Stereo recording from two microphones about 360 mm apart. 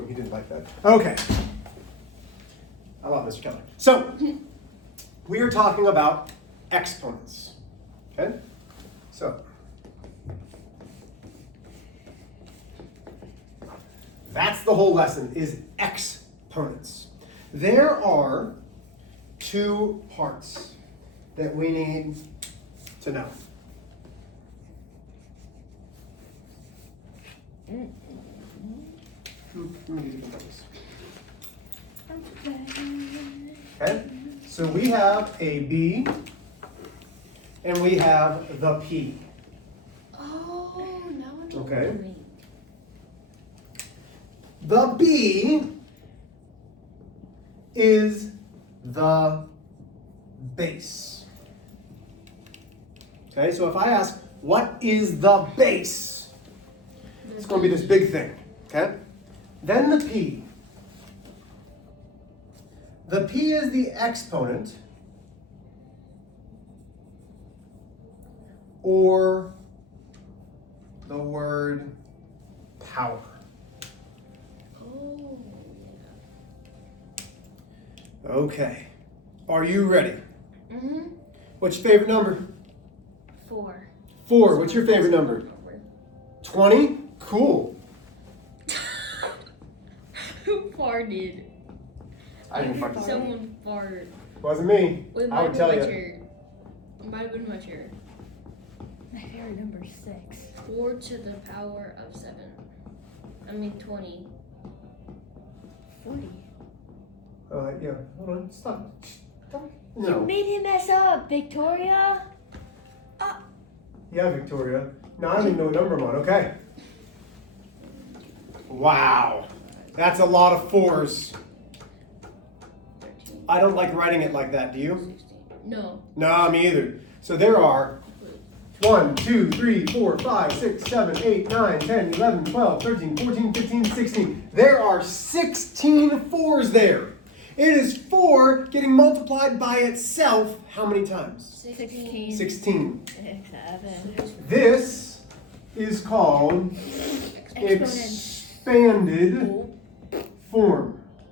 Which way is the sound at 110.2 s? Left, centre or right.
Centre.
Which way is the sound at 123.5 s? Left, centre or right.
Centre.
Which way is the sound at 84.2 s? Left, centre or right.
Centre.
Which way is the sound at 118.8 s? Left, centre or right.
Centre.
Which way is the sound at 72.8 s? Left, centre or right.
Centre.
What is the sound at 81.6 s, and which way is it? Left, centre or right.
Speech, right.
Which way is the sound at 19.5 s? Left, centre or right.
Right.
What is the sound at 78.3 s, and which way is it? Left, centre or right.
Speech, right.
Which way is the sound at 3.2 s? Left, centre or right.
Centre.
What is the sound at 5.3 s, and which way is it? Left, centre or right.
Speech, centre.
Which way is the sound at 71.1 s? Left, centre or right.
Centre.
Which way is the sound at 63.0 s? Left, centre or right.
Centre.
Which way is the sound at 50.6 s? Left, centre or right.
Centre.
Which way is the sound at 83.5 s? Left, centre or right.
Right.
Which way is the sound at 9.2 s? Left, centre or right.
Centre.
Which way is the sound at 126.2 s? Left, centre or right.
Right.